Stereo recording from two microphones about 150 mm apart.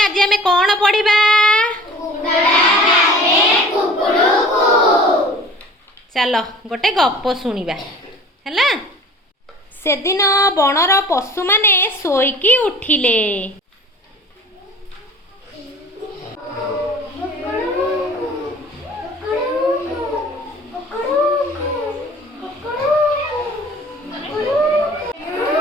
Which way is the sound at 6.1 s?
Centre (ahead or behind).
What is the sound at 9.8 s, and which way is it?
A woman's voice, 20° left (ahead or behind).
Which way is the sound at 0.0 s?
5° left (ahead or behind).